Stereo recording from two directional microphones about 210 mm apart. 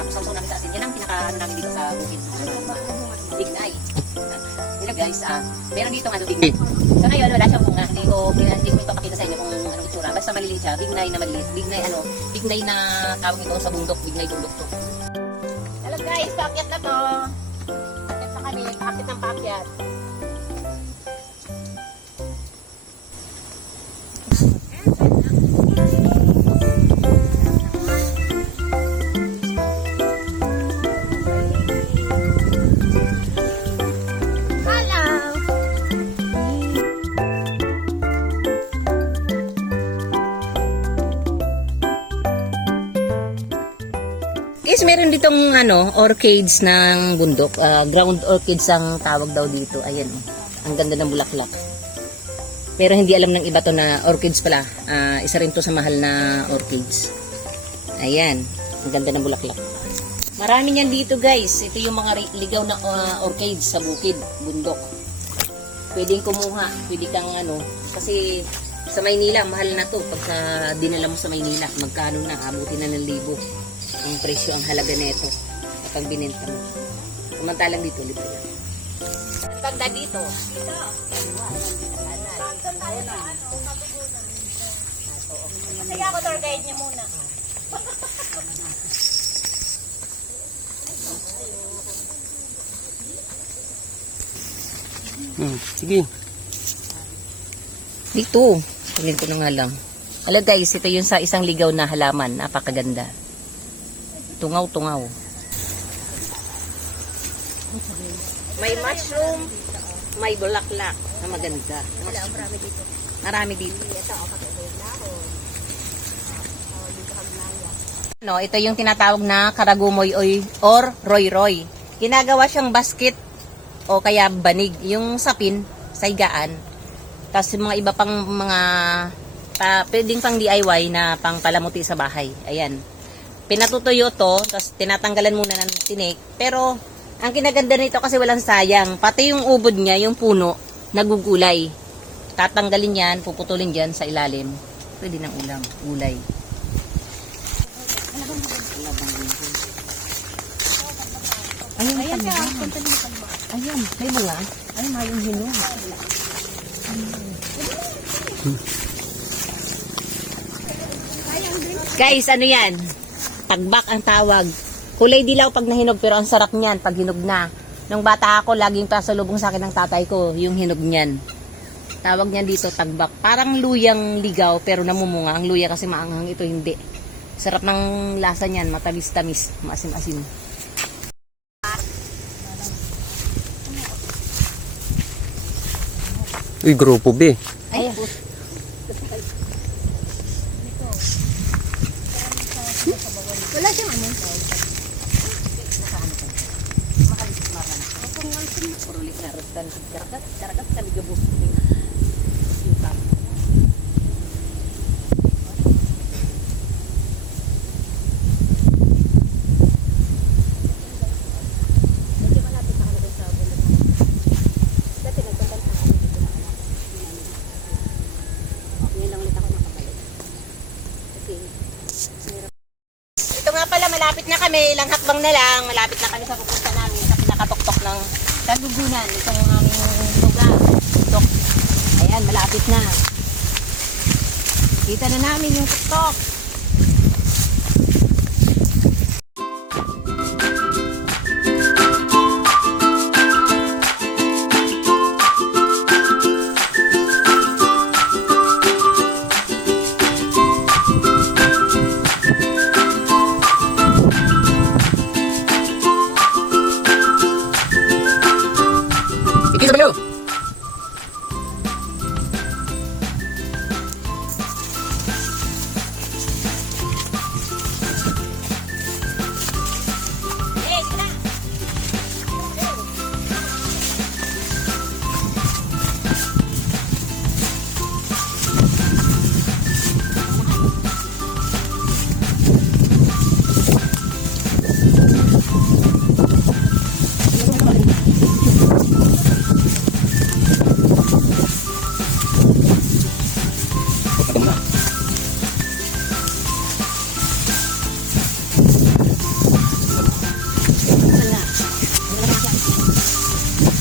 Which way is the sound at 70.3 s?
50° left (ahead or behind).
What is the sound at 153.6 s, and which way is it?
A woman's voice, centre (ahead or behind).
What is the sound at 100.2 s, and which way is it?
A woman's voice, 15° right (ahead or behind).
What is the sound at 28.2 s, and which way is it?
Music, centre (ahead or behind).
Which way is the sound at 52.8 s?
35° left (ahead or behind).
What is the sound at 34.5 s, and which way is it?
Music, 5° left (ahead or behind).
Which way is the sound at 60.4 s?
35° right (ahead or behind).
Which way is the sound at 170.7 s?
40° left (ahead or behind).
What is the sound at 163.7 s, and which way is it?
A woman's voice, 30° left (ahead or behind).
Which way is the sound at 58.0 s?
40° left (ahead or behind).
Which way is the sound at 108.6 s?
5° left (ahead or behind).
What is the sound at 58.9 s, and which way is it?
Speech, 30° left (ahead or behind).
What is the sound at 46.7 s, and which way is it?
Speech, 50° left (ahead or behind).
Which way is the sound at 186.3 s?
5° left (ahead or behind).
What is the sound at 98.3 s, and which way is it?
Speech, 35° right (ahead or behind).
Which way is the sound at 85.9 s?
Centre (ahead or behind).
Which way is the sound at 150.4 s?
15° right (ahead or behind).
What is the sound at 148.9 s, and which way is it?
Run, 15° right (ahead or behind).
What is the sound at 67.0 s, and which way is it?
Speech, 30° left (ahead or behind).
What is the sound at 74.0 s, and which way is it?
Speech, 40° left (ahead or behind).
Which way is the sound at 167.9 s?
Centre (ahead or behind).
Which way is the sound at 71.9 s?
55° left (ahead or behind).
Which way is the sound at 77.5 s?
40° left (ahead or behind).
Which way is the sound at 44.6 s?
50° left (ahead or behind).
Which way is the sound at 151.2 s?
5° right (ahead or behind).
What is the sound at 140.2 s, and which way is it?
A woman's voice, 5° right (ahead or behind).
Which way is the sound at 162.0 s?
35° left (ahead or behind).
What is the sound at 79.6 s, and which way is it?
Speech, centre (ahead or behind).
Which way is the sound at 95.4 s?
Centre (ahead or behind).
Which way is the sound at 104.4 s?
5° right (ahead or behind).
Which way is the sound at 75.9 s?
40° left (ahead or behind).